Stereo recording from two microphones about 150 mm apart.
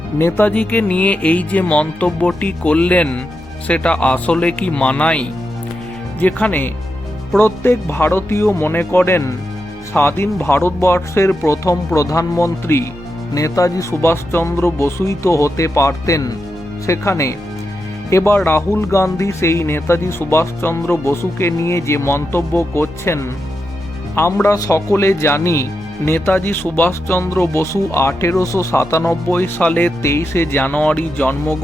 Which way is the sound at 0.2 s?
15° left (ahead or behind).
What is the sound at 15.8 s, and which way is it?
Speech, 20° left (ahead or behind).